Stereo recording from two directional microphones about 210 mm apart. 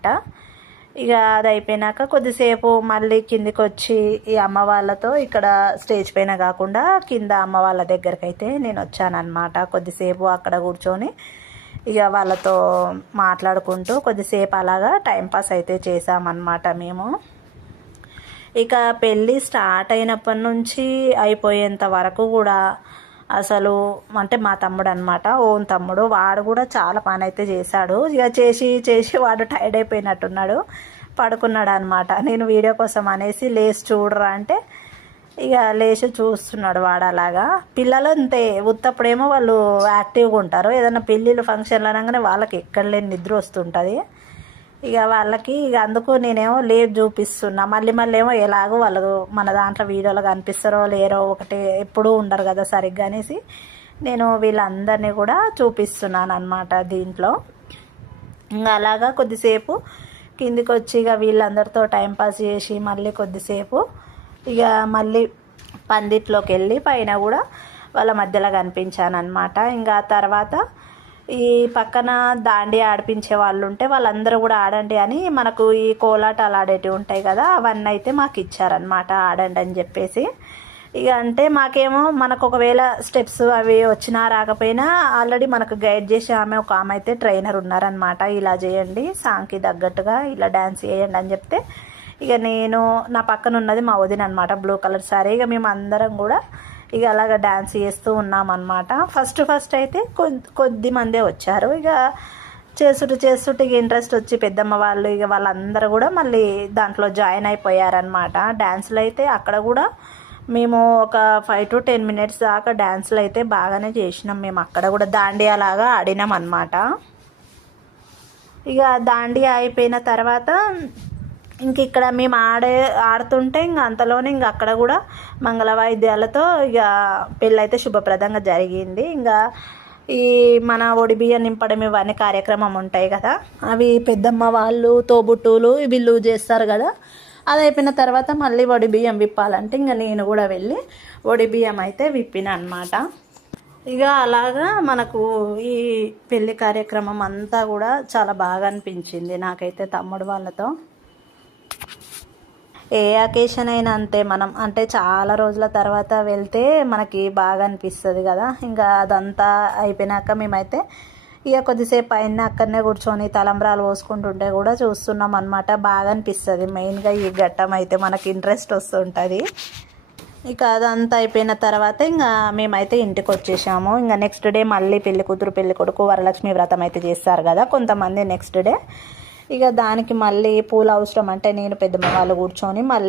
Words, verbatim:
ఇక అది అయిపోయినాక కొద్దిసేపు మళ్ళీ కిందికి వచ్చి ఈ అమ్మ వాళ్ళతో ఇక్కడ స్టేజ్ పైన కాకుండా కింద అమ్మ వాళ్ళ దగ్గరికి అయితే నేను వచ్చానన్నమాట. కొద్దిసేపు అక్కడ కూర్చొని ఇక వాళ్ళతో మాట్లాడుకుంటూ కొద్దిసేపు అలాగా టైంపాస్ అయితే చేసామన్నమాట మేము. ఇక పెళ్ళి స్టార్ట్ అయినప్పటి నుంచి అయిపోయేంత వరకు కూడా అసలు అంటే మా తమ్ముడు అనమాట, ఓన్ తమ్ముడు, వాడు కూడా చాలా పని అయితే చేశాడు. ఇక చేసి చేసి వాడు టైర్డ్ అయిపోయినట్టున్నాడు, పడుకున్నాడు అనమాట. నేను వీడియో కోసం అనేసి లేచి చూడరా అంటే ఇక లేచి చూస్తున్నాడు వాడు. అలాగా పిల్లలు అంతే, ఉత్తప్పుడేమో వాళ్ళు యాక్టివ్గా ఉంటారు, ఏదైనా పెళ్ళిళ్ళు ఫంక్షన్లు అనగానే వాళ్ళకి ఎక్కడ లేని నిద్ర వస్తుంటుంది. ఇక వాళ్ళకి ఇక అందుకు నేనేమో లేట్ చూపిస్తున్నా. మళ్ళీ మళ్ళీ ఏమో ఎలాగో వాళ్ళు మన దాంట్లో వీడియోలో కనిపిస్తారో లేరో ఒకటి ఎప్పుడూ ఉండరు కదా సరిగ్గా అనేసి నేను వీళ్ళందరినీ కూడా చూపిస్తున్నాను అనమాట దీంట్లో. ఇంకా అలాగా కొద్దిసేపు కిందికి వచ్చి ఇక వీళ్ళందరితో టైంపాస్ చేసి మళ్ళీ కొద్దిసేపు ఇక మళ్ళీ పందిట్లోకి వెళ్ళి పైన కూడా వాళ్ళ మధ్యలో కనిపించాను అనమాట. ఇంకా తర్వాత ఈ పక్కన దాండి ఆడిపించే వాళ్ళు ఉంటే వాళ్ళందరూ కూడా ఆడండి అని మనకు ఈ కోలాటాలు ఆడేటివి ఉంటాయి కదా, అవన్నీ అయితే మాకు ఇచ్చారనమాట ఆడండి అని చెప్పేసి. ఇక అంటే మాకేమో మనకు ఒకవేళ స్టెప్స్ అవి వచ్చినా రాకపోయినా ఆల్రెడీ మనకు గైడ్ చేసే ఆమె ఒక ఆమె అయితే ట్రైనర్ ఉన్నారనమాట. ఇలా చేయండి, సాంగ్కి తగ్గట్టుగా ఇలా డ్యాన్స్ చేయండి అని చెప్తే ఇక నేను నా పక్కన ఉన్నది మా వదిన అనమాట, బ్లూ కలర్ సారీ. ఇక మేము అందరం కూడా ఇక అలాగ డ్యాన్స్ చేస్తూ ఉన్నామన్నమాట. ఫస్ట్ ఫస్ట్ అయితే కొద్ది కొద్ది మందే వచ్చారు. ఇక చేస్తుంటే చేస్తుంటే ఇక ఇంట్రెస్ట్ వచ్చి పెద్దమ్మ వాళ్ళు ఇక వాళ్ళందరూ కూడా మళ్ళీ దాంట్లో జాయిన్ అయిపోయారనమాట. డ్యాన్సులు అయితే అక్కడ కూడా మేము ఒక ఫైవ్ టు టెన్ మినిట్స్ దాకా డ్యాన్సులు అయితే బాగానే చేసినాం. మేము అక్కడ కూడా దాండియా లాగా ఆడినాం అన్నమాట. ఇక దాండియా అయిపోయిన తర్వాత ఇంక ఇక్కడ మేము ఆడే ఆడుతుంటే ఇంక అంతలోనే ఇంక అక్కడ కూడా మంగళ వాయిద్యాలతో ఇక పెళ్ళైతే శుభప్రదంగా జరిగింది. ఇంకా ఈ మన ఒడిబియ్యం నింపడం ఇవన్నీ కార్యక్రమం ఉంటాయి కదా, అవి పెద్దమ్మ వాళ్ళు తోబుట్టువులు వీళ్ళు చేస్తారు కదా. అది అయిపోయిన తర్వాత మళ్ళీ ఒడిబియ్యం విప్పాలంటే ఇంకా నేను కూడా వెళ్ళి ఒడిబియ్యం అయితే విప్పిన అనమాట. ఇక అలాగా మనకు ఈ పెళ్ళి కార్యక్రమం అంతా కూడా చాలా బాగా అనిపించింది నాకైతే తమ్ముడు వాళ్ళతో. ఏ అకేషన్ అయినా అంతే, మనం అంటే చాలా రోజుల తర్వాత వెళ్తే మనకి బాగా అనిపిస్తుంది కదా. ఇంకా అదంతా అయిపోయినాక మేమైతే ఇక కొద్దిసేపు అయినా అక్కడనే కూర్చొని తలంబ్రాలు పోసుకుంటుంటే కూడా చూస్తున్నాం అనమాట. బాగా అనిపిస్తుంది. మెయిన్గా ఈ ఘట్టం అయితే మనకి ఇంట్రెస్ట్ వస్తుంటుంది. ఇక అదంతా అయిపోయిన తర్వాత ఇంకా మేమైతే ఇంటికి వచ్చేసాము. ఇంకా నెక్స్ట్ డే మళ్ళీ పెళ్లి కూతురు పెళ్లి కొడుకు వరలక్ష్మి వ్రతం అయితే చేస్తారు కదా కొంతమంది నెక్స్ట్ డే. ఇక దానికి మళ్ళీ పూలు అవసరం అంటే నేను పెద్దమ్మ వాళ్ళు కూర్చొని మళ్ళీ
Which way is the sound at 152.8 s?
15° right (ahead or behind).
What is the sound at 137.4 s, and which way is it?
A woman's voice, centre (ahead or behind).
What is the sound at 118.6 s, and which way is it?
A woman's voice, 15° right (ahead or behind).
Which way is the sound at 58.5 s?
15° right (ahead or behind).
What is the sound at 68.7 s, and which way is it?
A woman's voice, 20° right (ahead or behind).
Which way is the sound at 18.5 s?
20° right (ahead or behind).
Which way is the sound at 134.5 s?
Centre (ahead or behind).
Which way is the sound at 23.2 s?
25° right (ahead or behind).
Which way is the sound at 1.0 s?
20° right (ahead or behind).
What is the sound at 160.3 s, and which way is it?
A woman's voice, 20° right (ahead or behind).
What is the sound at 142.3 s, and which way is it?
A woman's voice, centre (ahead or behind).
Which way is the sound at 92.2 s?
15° right (ahead or behind).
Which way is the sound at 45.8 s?
20° right (ahead or behind).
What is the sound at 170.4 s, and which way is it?
A woman's voice, 25° right (ahead or behind).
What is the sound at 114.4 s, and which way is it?
A woman's voice, 20° right (ahead or behind).